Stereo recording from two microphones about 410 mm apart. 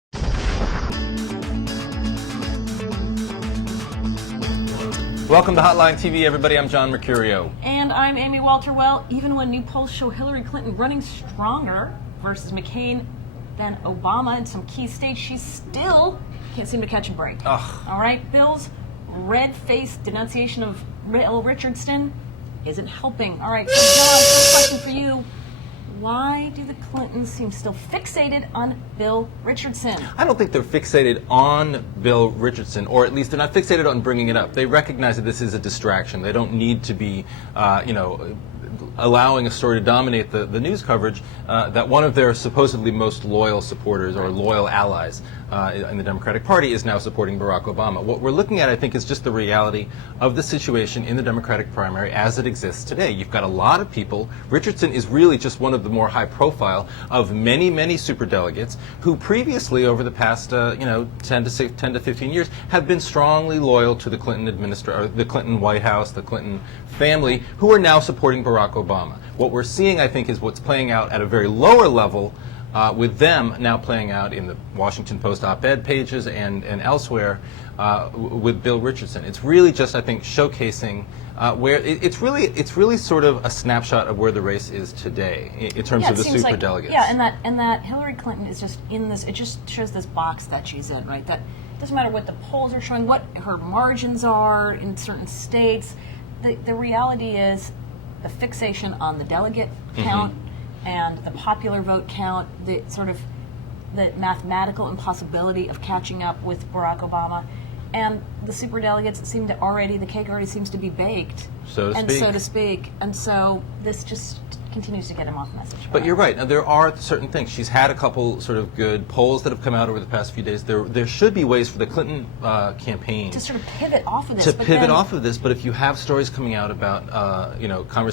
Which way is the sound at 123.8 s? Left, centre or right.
Right.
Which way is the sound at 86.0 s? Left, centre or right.
Right.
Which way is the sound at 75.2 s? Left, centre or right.
Left.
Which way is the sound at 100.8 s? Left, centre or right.
Right.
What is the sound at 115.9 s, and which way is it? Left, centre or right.
Speech, left.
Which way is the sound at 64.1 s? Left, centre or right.
Left.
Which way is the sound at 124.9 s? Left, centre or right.
Left.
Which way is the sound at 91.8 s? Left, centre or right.
Right.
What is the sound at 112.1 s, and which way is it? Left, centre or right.
A woman's voice, right.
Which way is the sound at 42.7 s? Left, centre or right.
Left.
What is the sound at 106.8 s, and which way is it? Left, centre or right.
A woman's voice, right.